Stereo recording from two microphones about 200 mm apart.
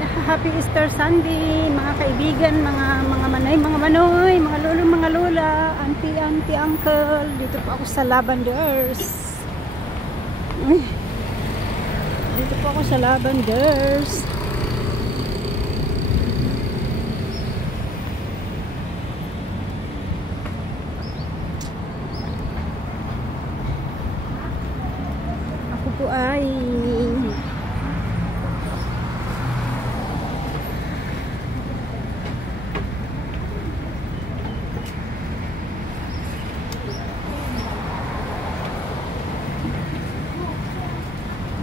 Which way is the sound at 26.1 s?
10° right (ahead or behind).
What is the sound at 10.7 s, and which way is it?
Speech, 15° right (ahead or behind).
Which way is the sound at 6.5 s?
15° right (ahead or behind).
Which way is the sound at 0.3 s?
10° right (ahead or behind).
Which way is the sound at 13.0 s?
25° right (ahead or behind).